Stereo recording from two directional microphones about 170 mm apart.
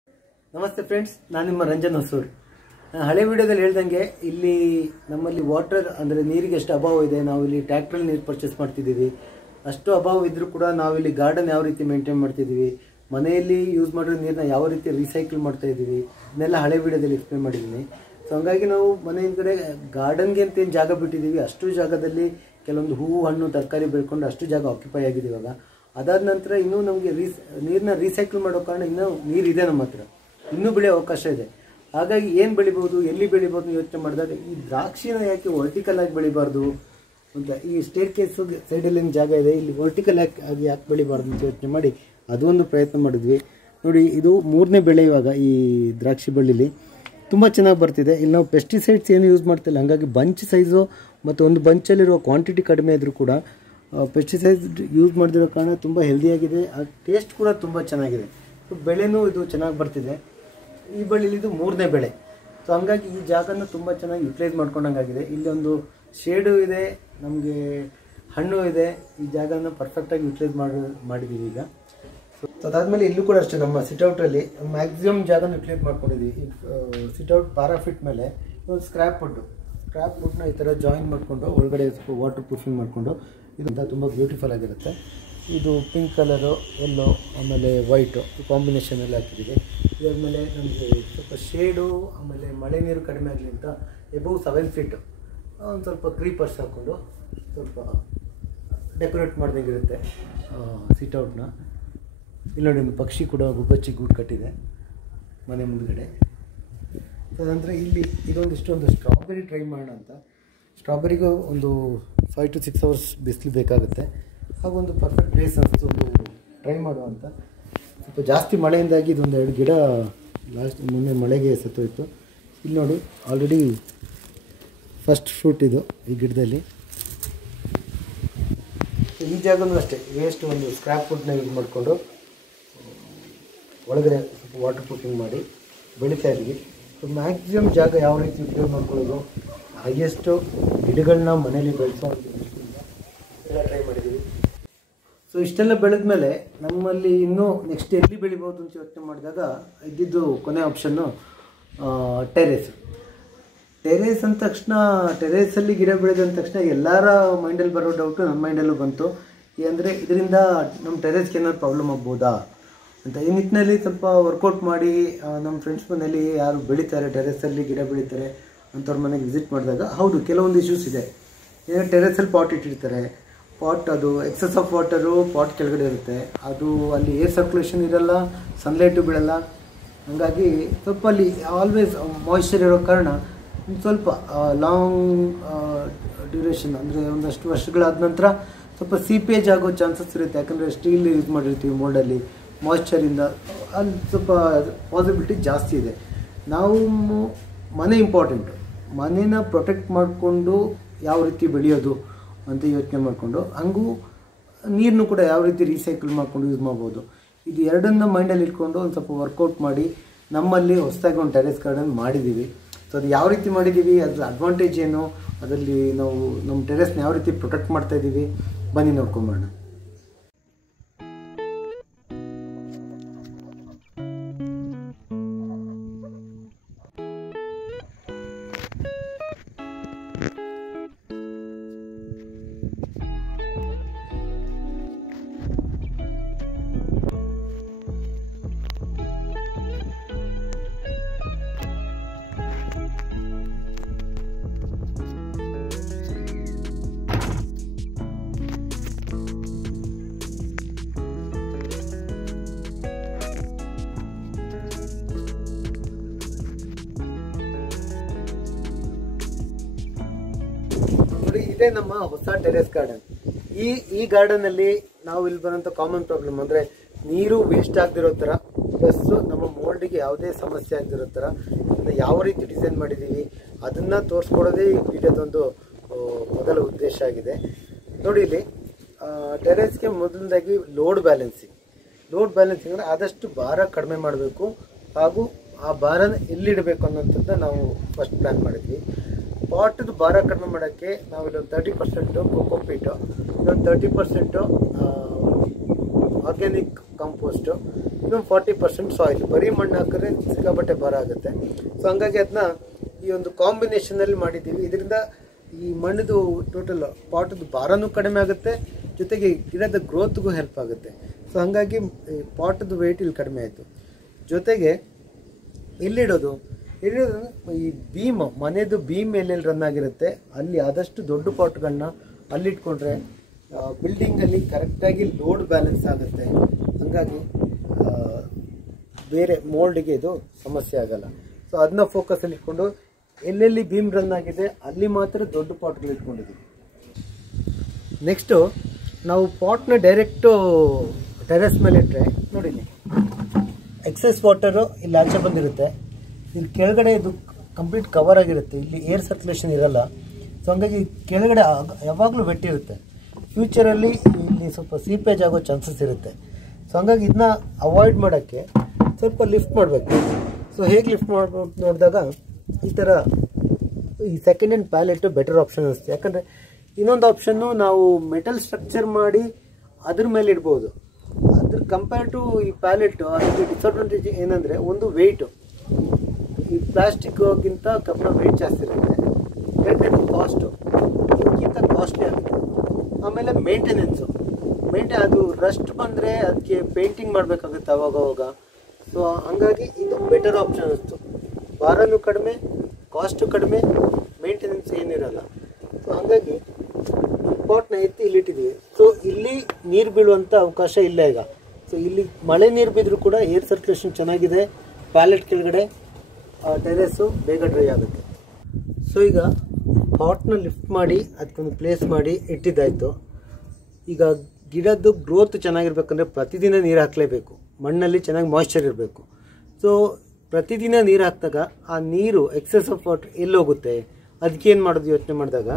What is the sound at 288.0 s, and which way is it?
Speech, 10° right (ahead or behind).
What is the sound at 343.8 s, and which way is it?
Speech, 35° right (ahead or behind).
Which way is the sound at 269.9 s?
Centre (ahead or behind).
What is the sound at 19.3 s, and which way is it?
Speech, 10° left (ahead or behind).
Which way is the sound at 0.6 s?
10° left (ahead or behind).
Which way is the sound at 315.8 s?
Centre (ahead or behind).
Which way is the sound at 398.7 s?
40° right (ahead or behind).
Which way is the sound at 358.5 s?
15° right (ahead or behind).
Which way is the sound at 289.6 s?
5° right (ahead or behind).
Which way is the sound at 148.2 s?
Centre (ahead or behind).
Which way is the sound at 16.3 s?
10° left (ahead or behind).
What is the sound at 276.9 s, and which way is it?
Speech, 5° right (ahead or behind).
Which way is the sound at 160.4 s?
5° right (ahead or behind).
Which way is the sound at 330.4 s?
30° right (ahead or behind).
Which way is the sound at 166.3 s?
10° right (ahead or behind).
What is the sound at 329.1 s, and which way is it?
Speech, 45° right (ahead or behind).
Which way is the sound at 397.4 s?
20° right (ahead or behind).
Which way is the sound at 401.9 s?
35° right (ahead or behind).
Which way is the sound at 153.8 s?
10° right (ahead or behind).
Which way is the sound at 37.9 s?
35° left (ahead or behind).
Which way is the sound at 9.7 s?
10° left (ahead or behind).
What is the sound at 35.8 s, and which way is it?
Speech, 20° left (ahead or behind).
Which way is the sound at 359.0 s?
35° right (ahead or behind).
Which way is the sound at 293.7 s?
10° right (ahead or behind).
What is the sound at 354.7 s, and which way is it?
Speech, 30° right (ahead or behind).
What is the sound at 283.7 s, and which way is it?
Speech, 5° right (ahead or behind).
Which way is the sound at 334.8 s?
15° left (ahead or behind).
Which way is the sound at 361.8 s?
15° right (ahead or behind).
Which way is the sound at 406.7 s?
15° right (ahead or behind).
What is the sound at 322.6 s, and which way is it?
Speech, 25° right (ahead or behind).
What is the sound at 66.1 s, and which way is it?
Speech, 10° left (ahead or behind).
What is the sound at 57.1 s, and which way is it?
Speech, centre (ahead or behind).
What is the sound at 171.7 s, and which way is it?
A man's voice, 10° right (ahead or behind).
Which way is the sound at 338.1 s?
10° right (ahead or behind).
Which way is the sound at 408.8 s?
5° right (ahead or behind).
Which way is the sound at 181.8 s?
Centre (ahead or behind).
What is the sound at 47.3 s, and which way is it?
Speech, 50° left (ahead or behind).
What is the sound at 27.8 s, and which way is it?
Speech, 10° left (ahead or behind).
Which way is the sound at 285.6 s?
5° right (ahead or behind).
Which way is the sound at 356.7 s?
25° right (ahead or behind).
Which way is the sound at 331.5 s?
20° right (ahead or behind).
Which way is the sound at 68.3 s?
10° left (ahead or behind).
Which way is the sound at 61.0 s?
5° left (ahead or behind).